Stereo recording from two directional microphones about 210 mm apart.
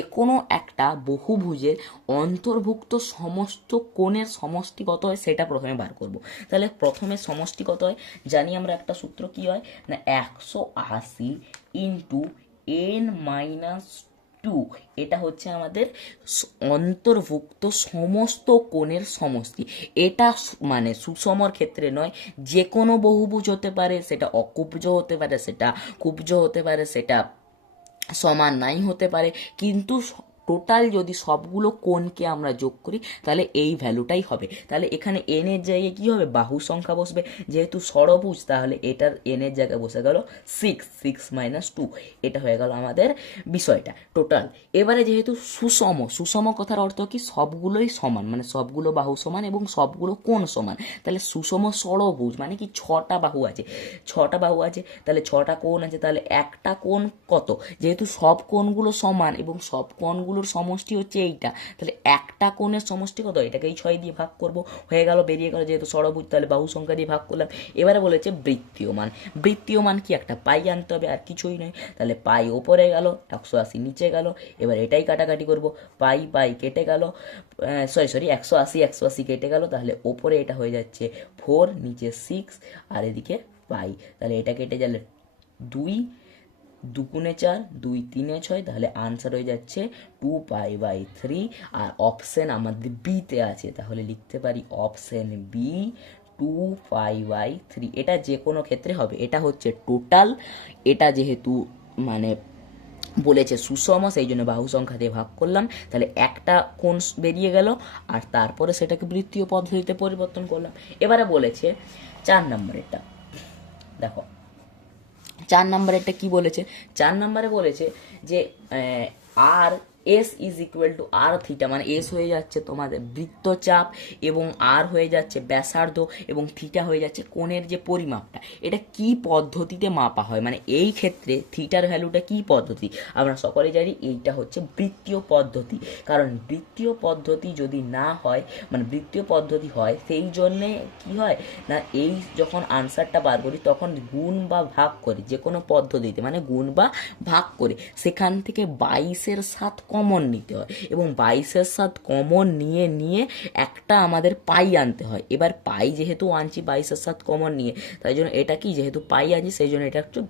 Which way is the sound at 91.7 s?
60° left (ahead or behind).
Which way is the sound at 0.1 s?
35° left (ahead or behind).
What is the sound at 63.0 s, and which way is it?
Speech, 60° left (ahead or behind).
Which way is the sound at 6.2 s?
55° left (ahead or behind).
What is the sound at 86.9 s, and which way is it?
Speech, 60° left (ahead or behind).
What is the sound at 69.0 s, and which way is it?
Speech, 55° left (ahead or behind).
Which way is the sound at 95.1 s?
70° left (ahead or behind).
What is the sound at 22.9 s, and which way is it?
Speech, 45° left (ahead or behind).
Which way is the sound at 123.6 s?
45° left (ahead or behind).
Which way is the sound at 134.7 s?
60° left (ahead or behind).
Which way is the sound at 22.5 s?
50° left (ahead or behind).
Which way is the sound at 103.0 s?
55° left (ahead or behind).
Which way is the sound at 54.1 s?
55° left (ahead or behind).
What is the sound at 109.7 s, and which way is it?
Speech, 50° left (ahead or behind).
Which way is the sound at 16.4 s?
50° left (ahead or behind).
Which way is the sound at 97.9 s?
55° left (ahead or behind).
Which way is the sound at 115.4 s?
35° left (ahead or behind).